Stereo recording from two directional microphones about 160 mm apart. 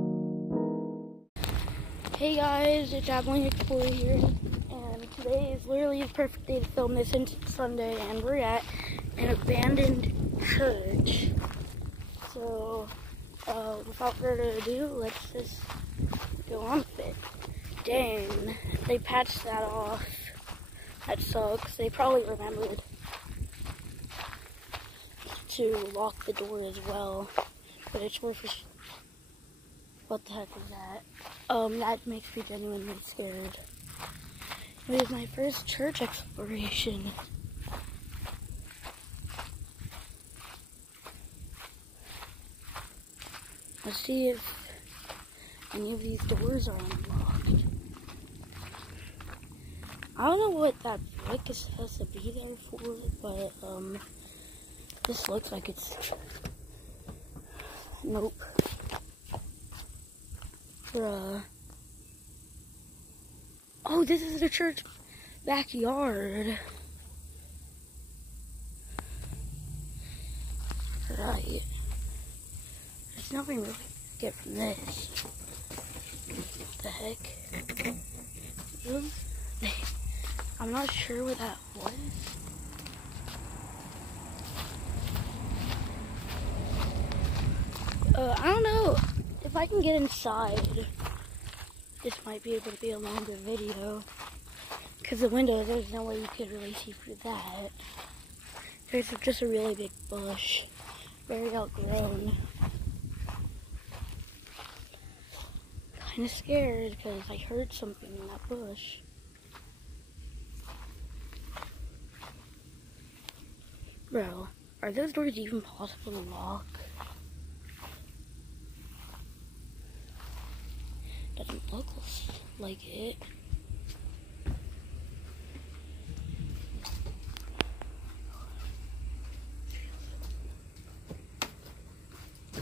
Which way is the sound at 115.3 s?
25° right (ahead or behind).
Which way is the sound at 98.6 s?
15° right (ahead or behind).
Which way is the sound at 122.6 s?
35° right (ahead or behind).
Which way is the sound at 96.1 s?
Centre (ahead or behind).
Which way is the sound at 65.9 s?
5° right (ahead or behind).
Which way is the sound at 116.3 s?
15° right (ahead or behind).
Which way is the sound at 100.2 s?
5° left (ahead or behind).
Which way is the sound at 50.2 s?
30° right (ahead or behind).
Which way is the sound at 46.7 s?
5° right (ahead or behind).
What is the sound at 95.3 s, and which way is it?
Speech, 35° right (ahead or behind).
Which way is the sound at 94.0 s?
10° left (ahead or behind).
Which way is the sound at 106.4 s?
65° right (ahead or behind).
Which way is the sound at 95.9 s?
20° right (ahead or behind).